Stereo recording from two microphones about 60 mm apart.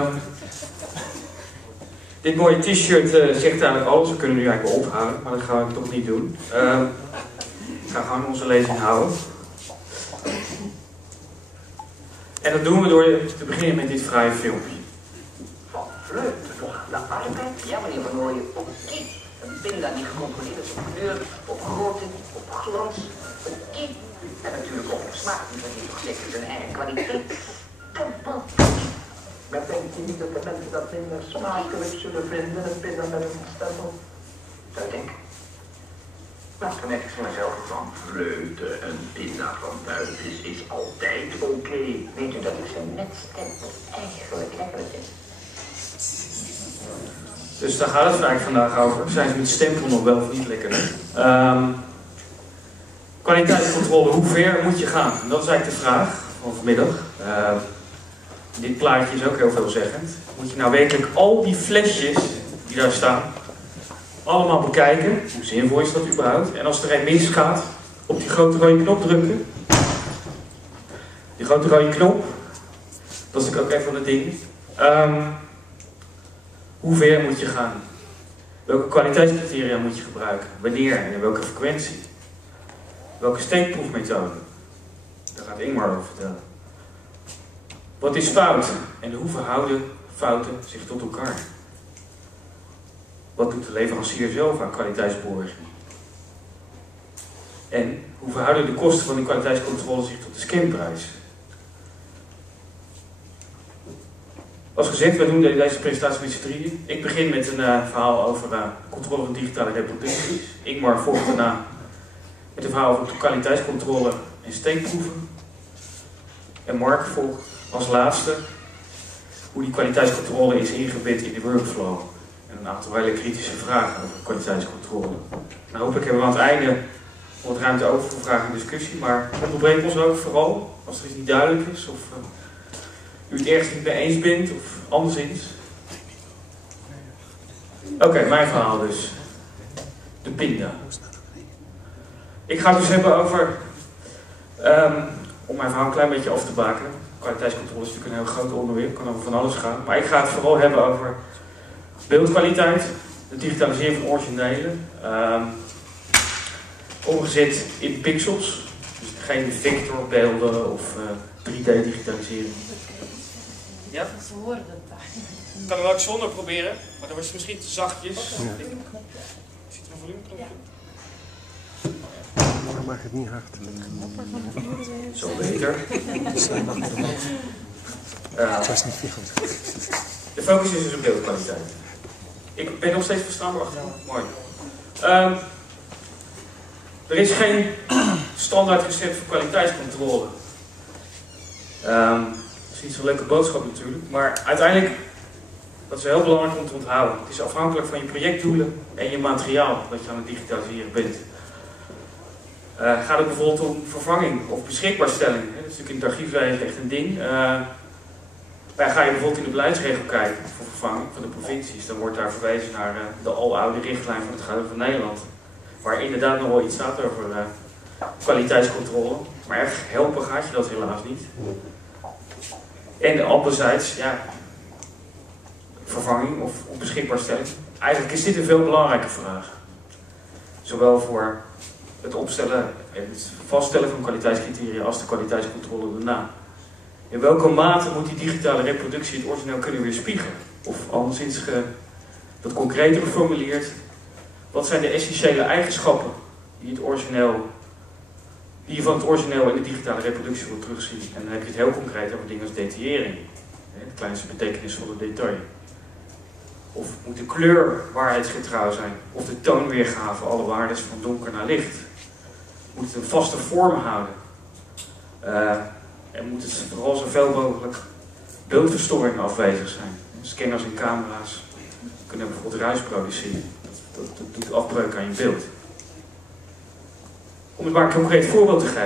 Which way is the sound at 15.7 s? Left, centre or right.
Centre.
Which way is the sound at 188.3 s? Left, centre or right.
Centre.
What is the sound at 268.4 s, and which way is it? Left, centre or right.
A man's voice, centre.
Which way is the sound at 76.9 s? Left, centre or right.
Centre.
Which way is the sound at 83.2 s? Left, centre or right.
Centre.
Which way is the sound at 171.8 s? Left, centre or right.
Left.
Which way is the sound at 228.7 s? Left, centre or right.
Centre.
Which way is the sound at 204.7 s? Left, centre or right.
Centre.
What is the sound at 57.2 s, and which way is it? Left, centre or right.
Speech, centre.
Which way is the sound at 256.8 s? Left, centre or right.
Centre.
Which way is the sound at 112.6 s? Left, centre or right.
Centre.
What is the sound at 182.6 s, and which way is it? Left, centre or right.
Speech, centre.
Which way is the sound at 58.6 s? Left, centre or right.
Centre.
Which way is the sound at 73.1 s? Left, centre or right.
Centre.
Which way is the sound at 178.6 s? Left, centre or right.
Left.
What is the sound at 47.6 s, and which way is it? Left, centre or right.
Speech, centre.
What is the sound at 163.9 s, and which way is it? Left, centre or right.
Speech, centre.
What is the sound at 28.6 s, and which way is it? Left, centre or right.
Slam, centre.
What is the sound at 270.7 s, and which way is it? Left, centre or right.
A man's voice, centre.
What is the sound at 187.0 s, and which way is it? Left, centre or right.
Speech, centre.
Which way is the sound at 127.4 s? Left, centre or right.
Centre.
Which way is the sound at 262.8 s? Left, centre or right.
Centre.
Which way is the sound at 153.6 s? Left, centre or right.
Centre.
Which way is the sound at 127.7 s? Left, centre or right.
Centre.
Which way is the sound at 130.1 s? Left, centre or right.
Centre.